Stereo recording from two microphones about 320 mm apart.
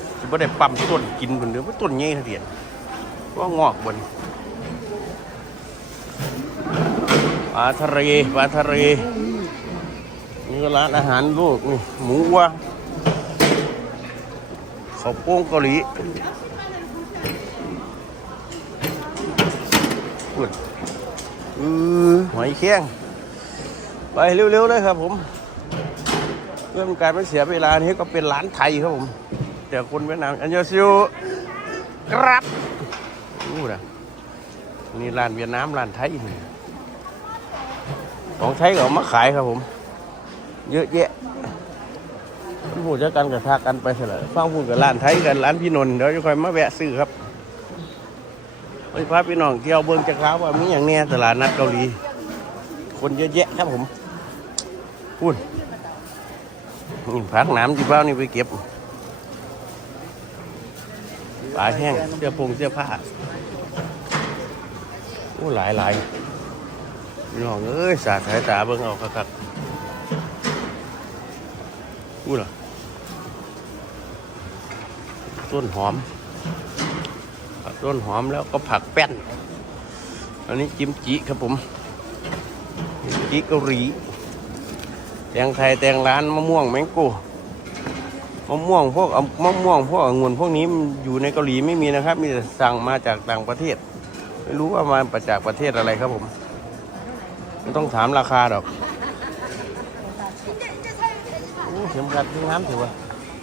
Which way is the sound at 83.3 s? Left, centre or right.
Centre.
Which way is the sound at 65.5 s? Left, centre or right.
Centre.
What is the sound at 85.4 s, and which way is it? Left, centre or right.
Speech, centre.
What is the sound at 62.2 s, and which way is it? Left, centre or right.
Speech, centre.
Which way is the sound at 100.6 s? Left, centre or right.
Right.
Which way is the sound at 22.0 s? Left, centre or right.
Centre.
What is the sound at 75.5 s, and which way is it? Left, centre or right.
Speech, centre.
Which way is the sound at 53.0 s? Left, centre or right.
Centre.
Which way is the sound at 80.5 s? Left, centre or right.
Centre.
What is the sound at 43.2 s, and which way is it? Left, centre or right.
A man's voice, centre.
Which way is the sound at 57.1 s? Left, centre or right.
Centre.